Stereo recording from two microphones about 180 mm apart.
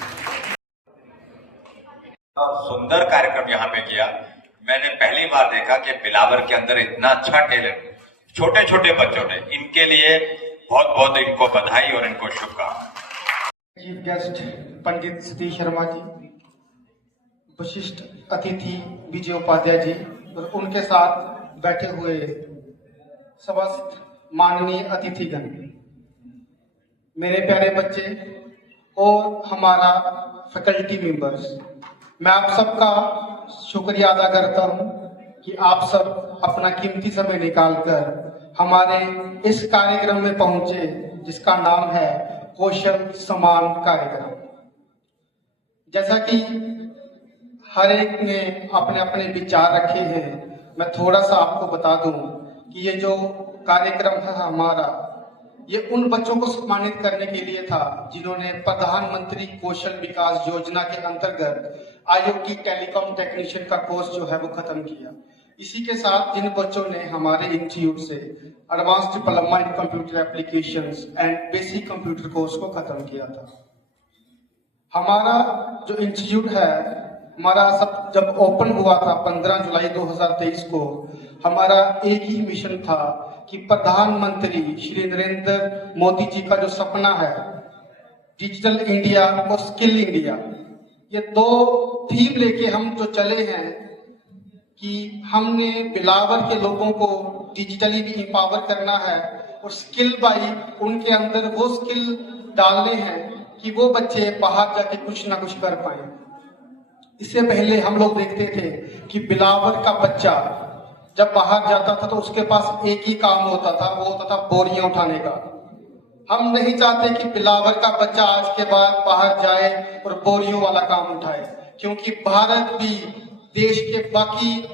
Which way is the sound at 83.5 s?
35° left (ahead or behind).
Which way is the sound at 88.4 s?
35° left (ahead or behind).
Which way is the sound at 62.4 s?
35° left (ahead or behind).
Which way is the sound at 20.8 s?
35° left (ahead or behind).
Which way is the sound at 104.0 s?
35° left (ahead or behind).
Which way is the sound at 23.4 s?
35° left (ahead or behind).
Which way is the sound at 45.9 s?
35° left (ahead or behind).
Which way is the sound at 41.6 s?
30° left (ahead or behind).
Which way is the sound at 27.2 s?
35° left (ahead or behind).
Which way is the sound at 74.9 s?
30° left (ahead or behind).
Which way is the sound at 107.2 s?
35° left (ahead or behind).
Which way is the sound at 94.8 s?
35° left (ahead or behind).